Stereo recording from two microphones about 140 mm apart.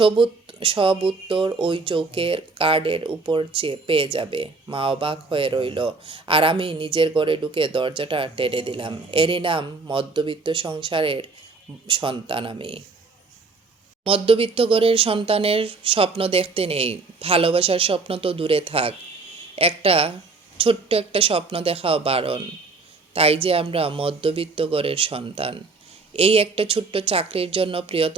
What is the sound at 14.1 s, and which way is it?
Speech, 40° right (ahead or behind).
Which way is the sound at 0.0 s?
35° right (ahead or behind).